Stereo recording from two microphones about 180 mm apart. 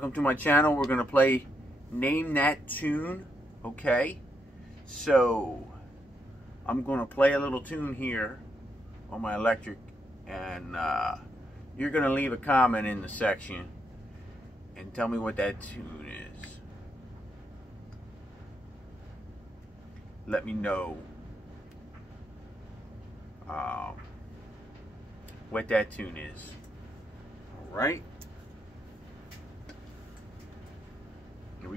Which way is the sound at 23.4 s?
5° left (ahead or behind).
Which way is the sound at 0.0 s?
10° left (ahead or behind).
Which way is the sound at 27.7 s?
15° left (ahead or behind).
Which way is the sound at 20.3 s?
5° left (ahead or behind).